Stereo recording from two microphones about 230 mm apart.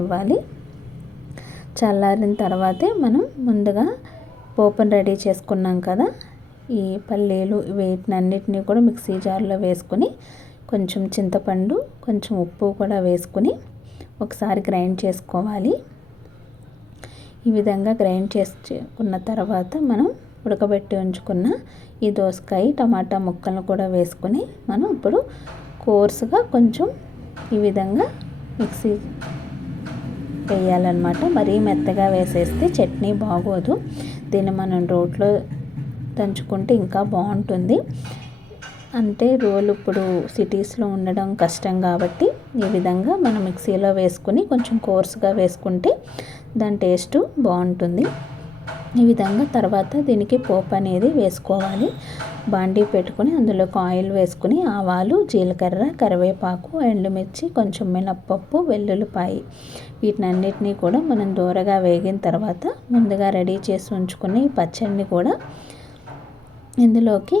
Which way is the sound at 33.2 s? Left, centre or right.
Centre.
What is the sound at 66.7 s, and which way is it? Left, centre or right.
A woman's voice, centre.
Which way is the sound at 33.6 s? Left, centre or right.
Centre.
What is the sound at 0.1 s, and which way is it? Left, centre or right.
A woman's voice, centre.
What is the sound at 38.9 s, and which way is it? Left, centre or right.
Speech, centre.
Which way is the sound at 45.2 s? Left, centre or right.
Centre.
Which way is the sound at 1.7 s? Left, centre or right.
Centre.